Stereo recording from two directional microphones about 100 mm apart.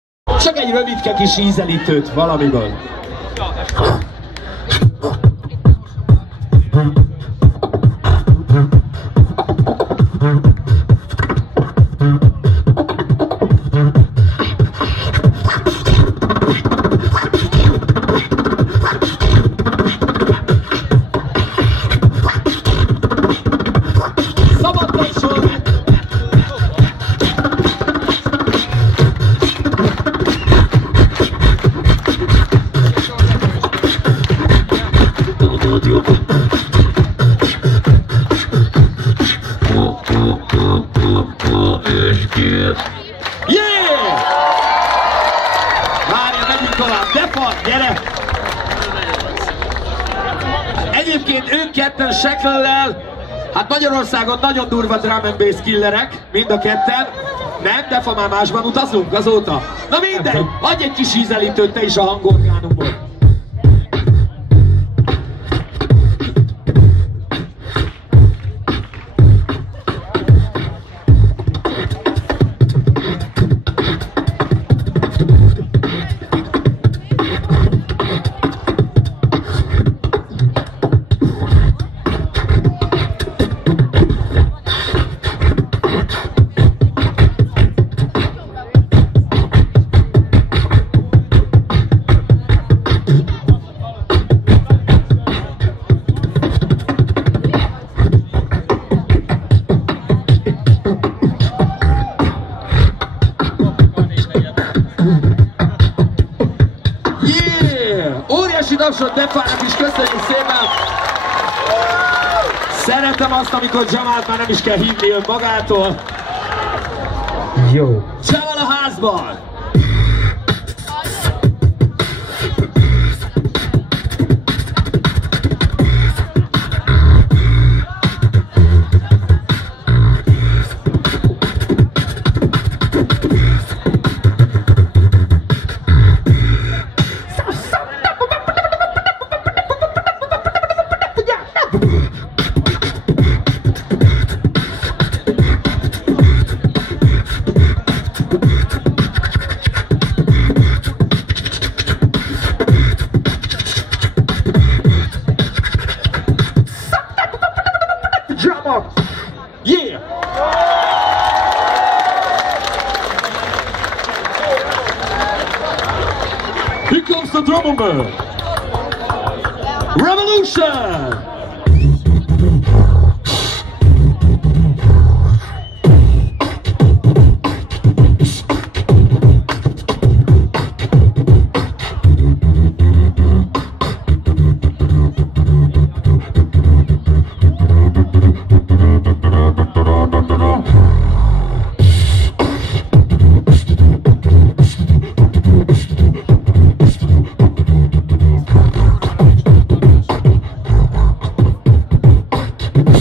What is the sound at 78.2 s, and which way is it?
Beatboxing, 10° left (ahead or behind).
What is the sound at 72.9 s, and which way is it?
Beatboxing, 35° right (ahead or behind).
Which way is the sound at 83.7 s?
35° right (ahead or behind).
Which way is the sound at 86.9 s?
15° left (ahead or behind).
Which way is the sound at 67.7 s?
35° right (ahead or behind).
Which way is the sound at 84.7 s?
35° right (ahead or behind).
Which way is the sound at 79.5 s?
30° right (ahead or behind).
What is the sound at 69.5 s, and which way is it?
Beatboxing, 30° right (ahead or behind).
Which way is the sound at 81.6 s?
15° left (ahead or behind).